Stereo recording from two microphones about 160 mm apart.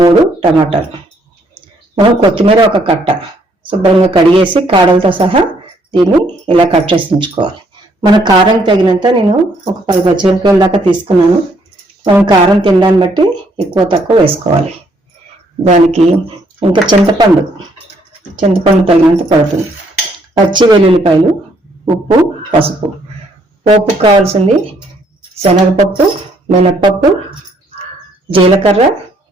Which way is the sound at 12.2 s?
30° right (ahead or behind).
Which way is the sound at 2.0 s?
30° right (ahead or behind).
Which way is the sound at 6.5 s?
30° right (ahead or behind).